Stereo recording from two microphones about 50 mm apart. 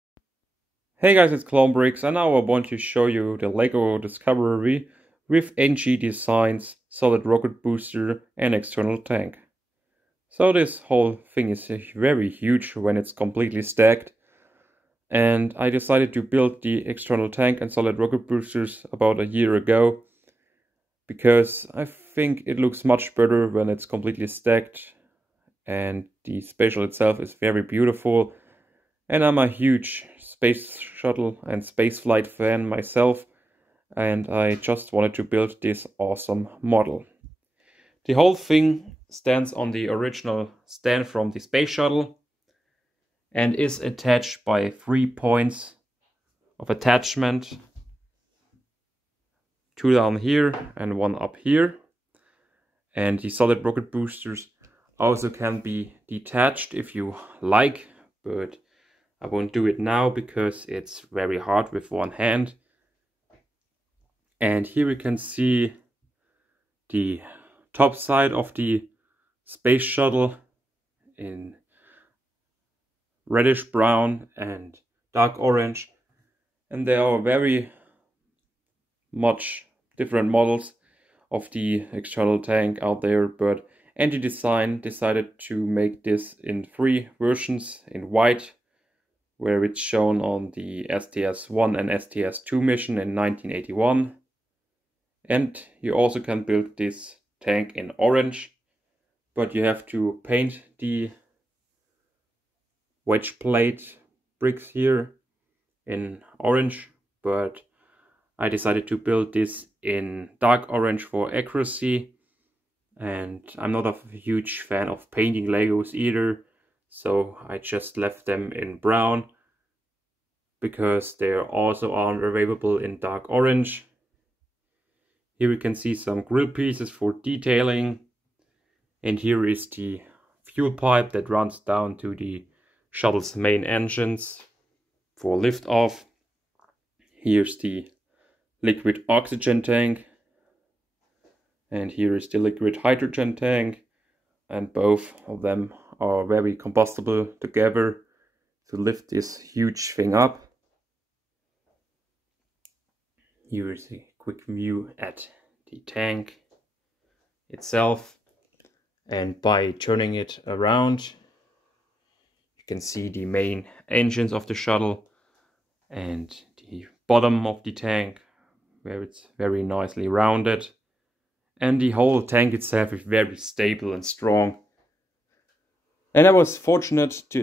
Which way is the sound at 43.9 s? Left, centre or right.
Centre.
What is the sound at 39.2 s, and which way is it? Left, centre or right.
Speech, left.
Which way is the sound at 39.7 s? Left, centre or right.
Centre.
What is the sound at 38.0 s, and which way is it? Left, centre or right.
Speech, centre.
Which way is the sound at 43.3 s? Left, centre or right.
Left.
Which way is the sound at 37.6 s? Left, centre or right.
Right.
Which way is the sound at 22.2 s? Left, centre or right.
Right.